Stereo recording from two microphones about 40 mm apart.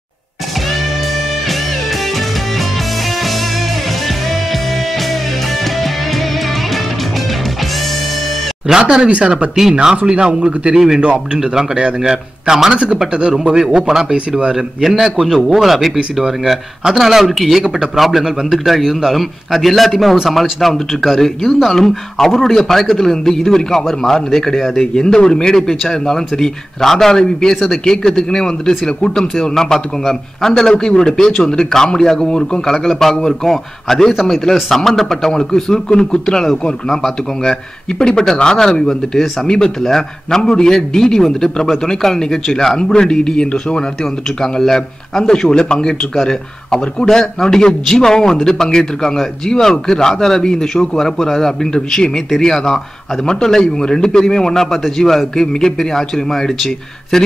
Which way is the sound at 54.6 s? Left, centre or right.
Centre.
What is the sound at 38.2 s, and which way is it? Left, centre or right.
Speech, centre.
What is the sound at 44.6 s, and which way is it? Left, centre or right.
Speech, centre.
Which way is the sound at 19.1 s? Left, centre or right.
Centre.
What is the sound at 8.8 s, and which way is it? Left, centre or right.
A man's voice, right.